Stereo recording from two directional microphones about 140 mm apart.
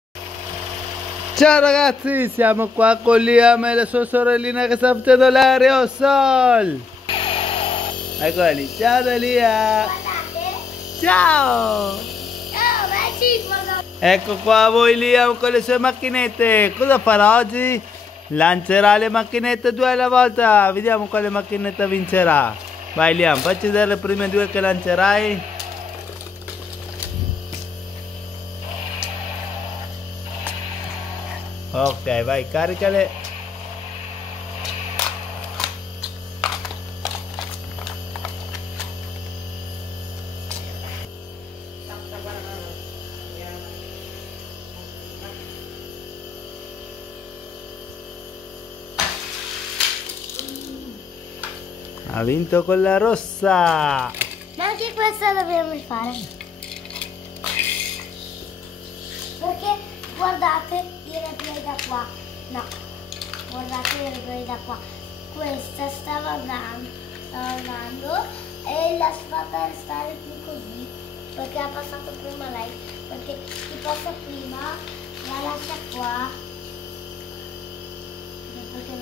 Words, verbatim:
Ciao ragazzi, siamo qua con Liam e la sua sorellina che sta facendo l'aerosol. Eccola lì, ciao Lia. Ciao. Ecco qua voi Liam con le sue macchinette. Cosa farà oggi? Lancerà le macchinette due alla volta. Vediamo quale macchinetta vincerà. Vai Liam, facci vedere le prime due che lancerai. Ok, vai, caricale. Ha vinto con la rossa. Ma anche questa dobbiamo fare. Perché guardate il replay da qua. No, guardate il replay da qua. Questa stava andando, stava andando e l'ha fatta restare qui così. Perché ha passato prima lei. Perché chi passa prima la lascia qua. Perché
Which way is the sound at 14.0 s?
Centre (ahead or behind).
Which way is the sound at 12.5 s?
90° left.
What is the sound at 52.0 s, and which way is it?
Speech, 15° left (ahead or behind).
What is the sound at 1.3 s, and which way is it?
Speech, 5° left (ahead or behind).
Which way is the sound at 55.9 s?
15° left (ahead or behind).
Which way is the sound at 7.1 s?
40° left (ahead or behind).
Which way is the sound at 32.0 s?
5° left (ahead or behind).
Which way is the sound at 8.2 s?
Centre (ahead or behind).